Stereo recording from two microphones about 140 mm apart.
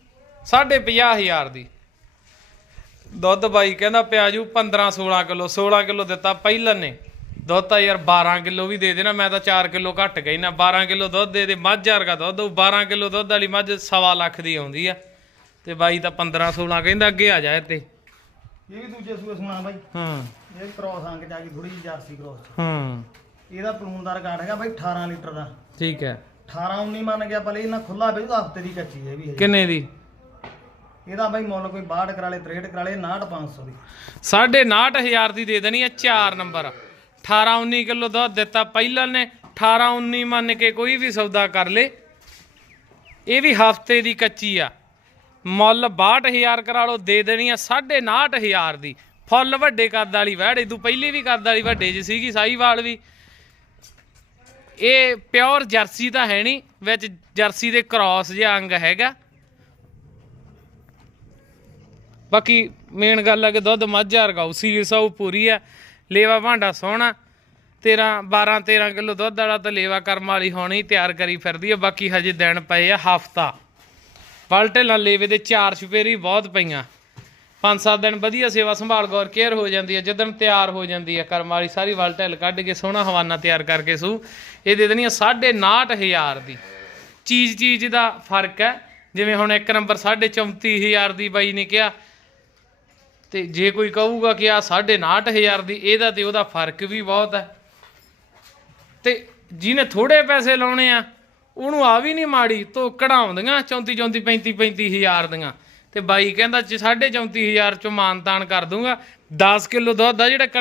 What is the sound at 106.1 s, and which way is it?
Speech, centre (ahead or behind).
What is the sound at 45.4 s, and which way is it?
Speech, 20° right (ahead or behind).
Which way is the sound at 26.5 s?
5° right (ahead or behind).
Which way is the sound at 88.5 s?
10° right (ahead or behind).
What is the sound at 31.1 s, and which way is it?
A man's voice, 5° right (ahead or behind).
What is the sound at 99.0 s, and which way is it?
A man's voice, centre (ahead or behind).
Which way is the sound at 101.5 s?
Centre (ahead or behind).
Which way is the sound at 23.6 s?
5° right (ahead or behind).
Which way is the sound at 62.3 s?
30° right (ahead or behind).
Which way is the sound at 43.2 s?
10° right (ahead or behind).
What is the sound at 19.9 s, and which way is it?
Speech, 25° left (ahead or behind).